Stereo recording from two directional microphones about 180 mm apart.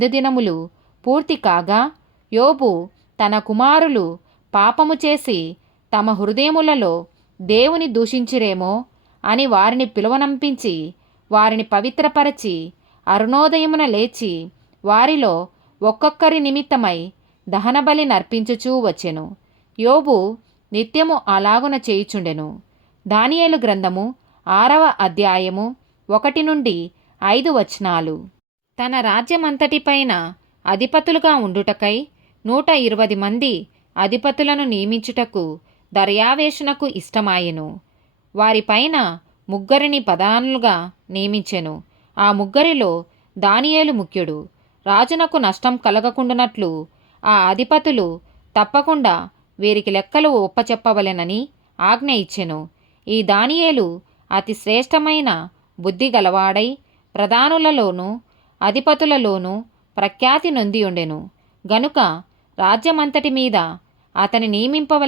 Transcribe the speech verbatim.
దినములు పూర్తి కాగా యోబు తన కుమారులు పాపము చేసి తమ హృదయములలో దేవుని దూషించిరేమో అని వారిని పిలువనంపించి వారిని పవిత్రపరచి అరుణోదయమున లేచి వారిలో ఒక్కొక్కరి నిమిత్తమై దహనబలి నర్పించుచూ వచ్చెను. యోబు నిత్యము అలాగున చేయుచుండెను. దానియేలు గ్రంథము ఆరవ అధ్యాయము ఒకటి నుండి ఐదు వచనాలు. తన రాజ్యమంతటిపైన అధిపతులుగా ఉండుటకై నూట ఇరవై మంది అధిపతులను నియమించుటకు దర్యావేషునకు ఇష్టమాయెను. వారిపైన ముగ్గురిని ప్రధానులుగా నియమించెను. ఆ ముగ్గురిలో దానియేలు ముఖ్యుడు. రాజునకు నష్టం కలగకుండానట్లు ఆ అధిపతులు తప్పకుండా వీరికి లెక్కలు ఒప్పచెప్పవలెనని ఆజ్ఞ ఇచ్చెను. ఈ దానియేలు అతి శ్రేష్టమైన బుద్ధి గలవాడై ప్రధానులలోనూ అధిపతులలోనూ ప్రఖ్యాతి నొందియుండెను. గనుక రాజ్యమంతటి మీద అతని నియమింపవలె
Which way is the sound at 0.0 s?
30° right (ahead or behind).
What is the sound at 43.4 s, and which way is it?
Speech, 35° right (ahead or behind).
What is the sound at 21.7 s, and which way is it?
A woman's voice, 30° right (ahead or behind).